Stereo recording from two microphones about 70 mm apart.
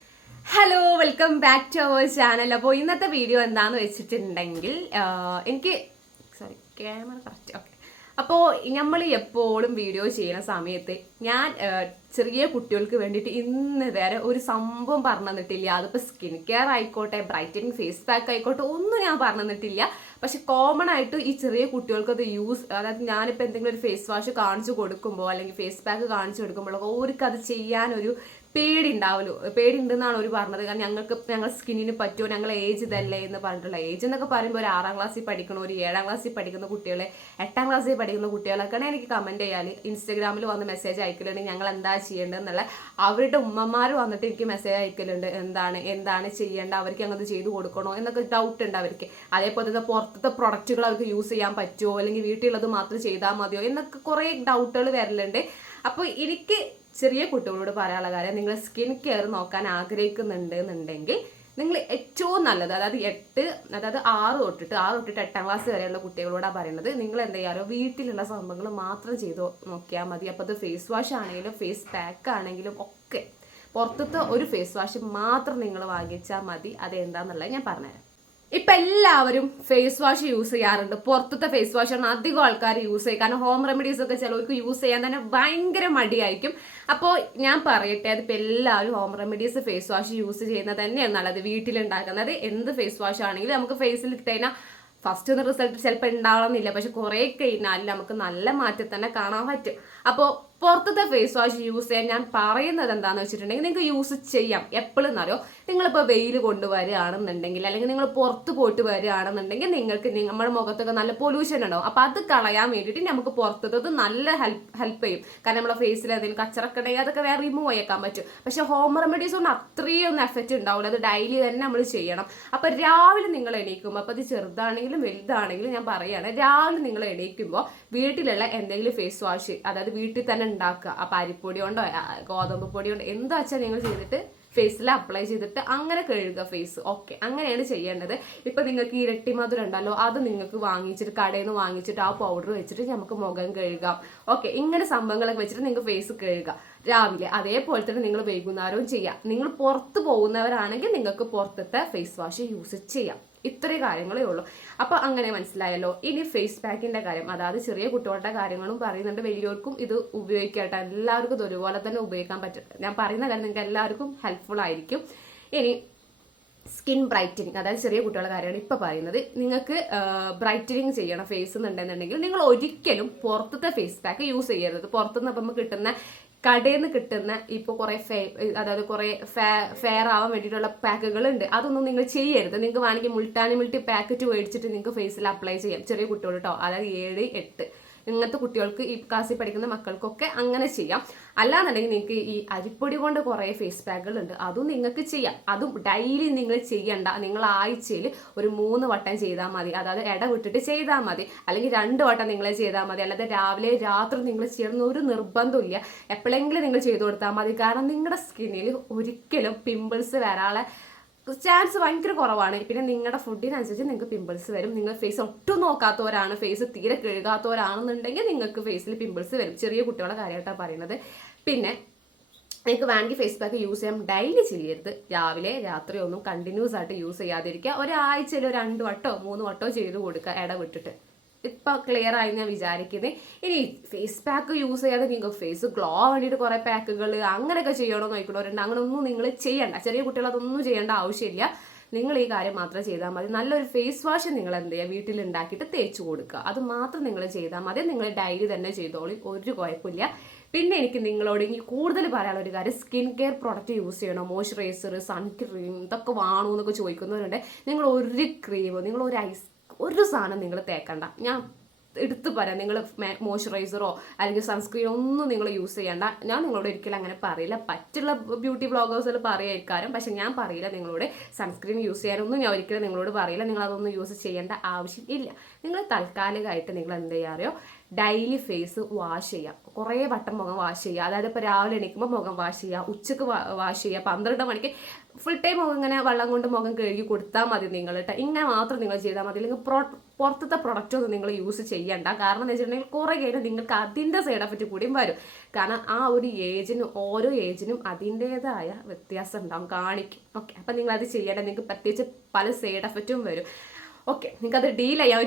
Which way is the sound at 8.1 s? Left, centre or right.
Right.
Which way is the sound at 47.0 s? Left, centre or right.
Right.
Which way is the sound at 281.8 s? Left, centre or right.
Right.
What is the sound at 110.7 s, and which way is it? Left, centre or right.
A woman's voice, right.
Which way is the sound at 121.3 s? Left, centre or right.
Right.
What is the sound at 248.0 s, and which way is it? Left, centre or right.
A woman's voice, right.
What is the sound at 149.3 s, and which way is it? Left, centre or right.
Speech, right.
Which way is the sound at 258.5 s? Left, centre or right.
Right.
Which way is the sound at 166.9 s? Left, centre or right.
Right.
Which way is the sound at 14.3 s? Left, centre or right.
Right.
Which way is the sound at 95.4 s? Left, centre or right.
Centre.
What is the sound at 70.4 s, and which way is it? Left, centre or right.
A woman's voice, right.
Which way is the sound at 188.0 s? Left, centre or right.
Right.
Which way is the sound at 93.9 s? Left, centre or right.
Right.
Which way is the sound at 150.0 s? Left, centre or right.
Right.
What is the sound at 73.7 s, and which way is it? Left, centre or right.
A woman's voice, right.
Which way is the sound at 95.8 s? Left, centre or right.
Right.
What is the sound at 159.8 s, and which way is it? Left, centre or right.
A woman's voice, right.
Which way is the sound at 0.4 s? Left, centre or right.
Right.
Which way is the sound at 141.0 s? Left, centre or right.
Right.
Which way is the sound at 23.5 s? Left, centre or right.
Right.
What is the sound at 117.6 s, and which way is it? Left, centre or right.
A woman's voice, right.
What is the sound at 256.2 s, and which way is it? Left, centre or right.
A woman's voice, right.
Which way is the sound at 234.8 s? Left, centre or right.
Right.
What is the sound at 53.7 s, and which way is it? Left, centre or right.
Speech, right.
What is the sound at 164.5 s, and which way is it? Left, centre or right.
A woman's voice, right.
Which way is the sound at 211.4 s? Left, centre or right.
Right.